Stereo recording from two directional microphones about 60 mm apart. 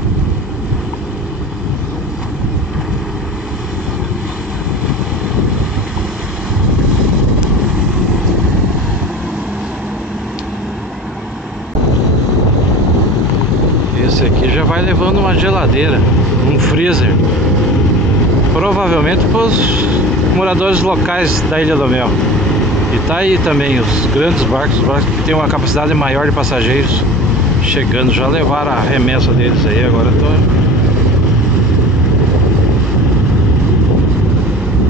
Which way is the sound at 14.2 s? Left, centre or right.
Centre.